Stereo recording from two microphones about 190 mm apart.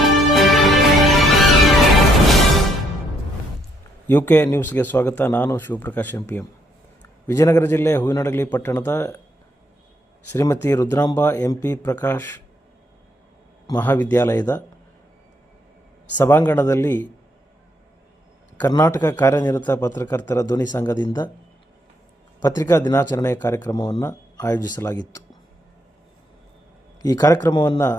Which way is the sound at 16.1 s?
15° left (ahead or behind).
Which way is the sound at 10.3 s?
15° left (ahead or behind).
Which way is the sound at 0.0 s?
Centre (ahead or behind).